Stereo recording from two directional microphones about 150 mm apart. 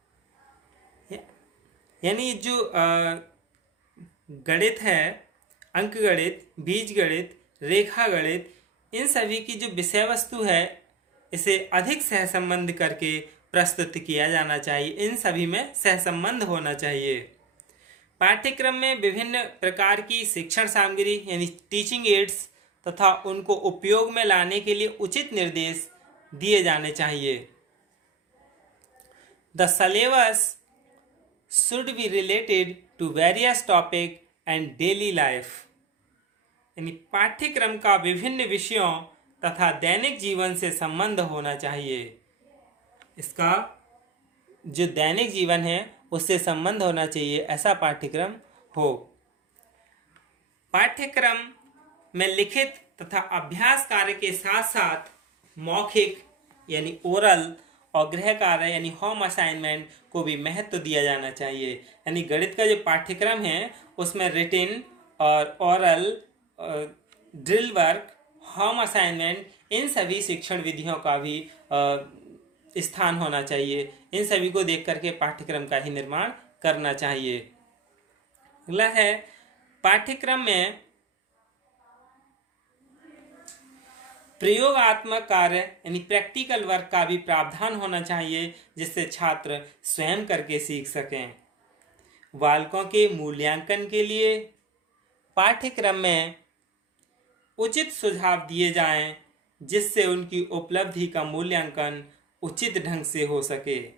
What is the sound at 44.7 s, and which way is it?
Speech, 45° right (ahead or behind).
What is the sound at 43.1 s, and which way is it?
Speech, 80° right.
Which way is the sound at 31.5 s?
40° right (ahead or behind).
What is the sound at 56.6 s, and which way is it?
Speech, 75° right (ahead or behind).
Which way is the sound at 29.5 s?
45° right (ahead or behind).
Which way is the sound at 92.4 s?
45° right (ahead or behind).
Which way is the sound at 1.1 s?
55° right (ahead or behind).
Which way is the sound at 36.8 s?
50° right (ahead or behind).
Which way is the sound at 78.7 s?
50° right (ahead or behind).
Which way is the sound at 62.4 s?
40° right (ahead or behind).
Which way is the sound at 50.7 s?
60° right (ahead or behind).